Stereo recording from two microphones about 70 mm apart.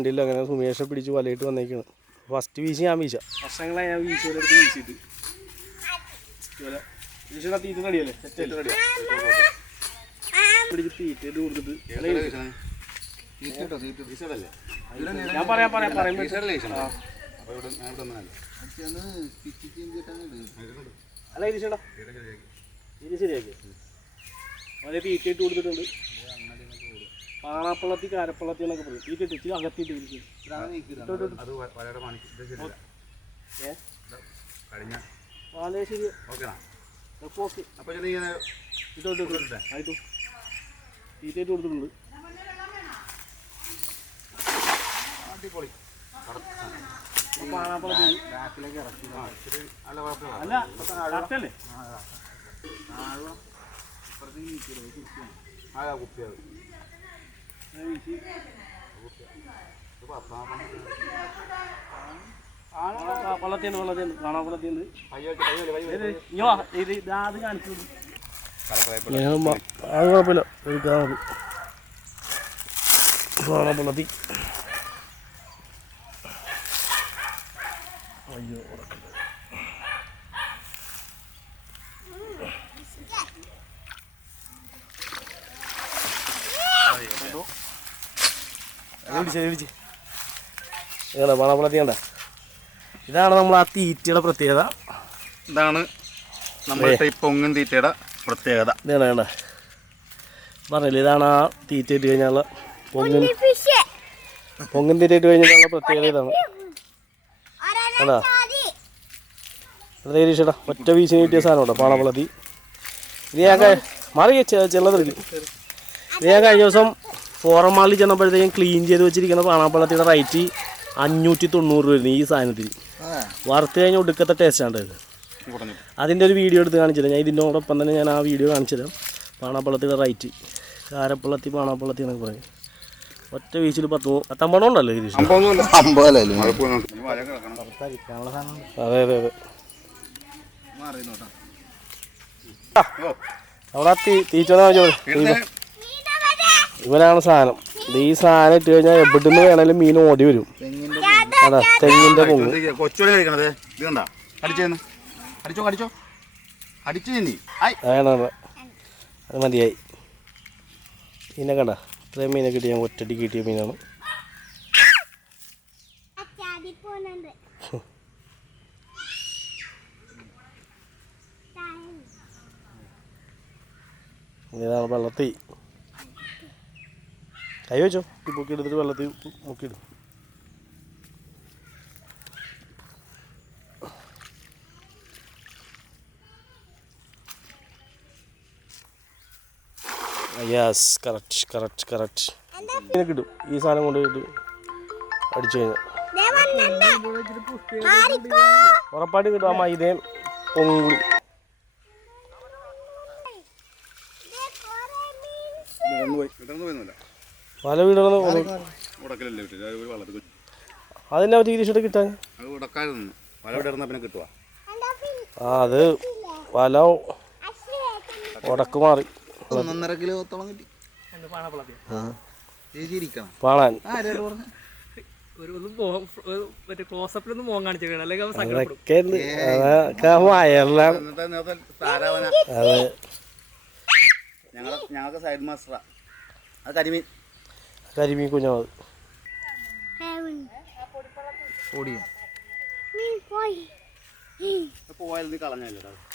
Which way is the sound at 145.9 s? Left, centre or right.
Centre.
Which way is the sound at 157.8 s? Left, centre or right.
Centre.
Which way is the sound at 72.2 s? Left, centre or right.
Left.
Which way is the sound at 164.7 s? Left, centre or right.
Left.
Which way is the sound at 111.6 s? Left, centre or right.
Left.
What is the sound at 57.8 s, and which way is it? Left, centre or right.
Speech, centre.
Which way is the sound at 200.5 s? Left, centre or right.
Left.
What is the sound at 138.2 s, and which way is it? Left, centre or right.
Speech, centre.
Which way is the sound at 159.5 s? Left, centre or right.
Centre.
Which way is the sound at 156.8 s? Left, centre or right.
Centre.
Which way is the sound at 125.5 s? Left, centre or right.
Centre.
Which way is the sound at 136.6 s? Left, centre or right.
Centre.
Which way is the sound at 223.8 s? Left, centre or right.
Centre.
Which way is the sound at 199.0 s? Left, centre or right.
Centre.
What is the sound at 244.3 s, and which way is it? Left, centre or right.
Speech, right.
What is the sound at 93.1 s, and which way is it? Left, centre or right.
Speech, right.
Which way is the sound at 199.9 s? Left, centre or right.
Left.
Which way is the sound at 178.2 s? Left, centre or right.
Centre.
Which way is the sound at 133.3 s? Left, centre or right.
Centre.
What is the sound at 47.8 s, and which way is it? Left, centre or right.
Speech, left.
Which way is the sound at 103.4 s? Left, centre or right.
Left.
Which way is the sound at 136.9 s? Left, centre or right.
Centre.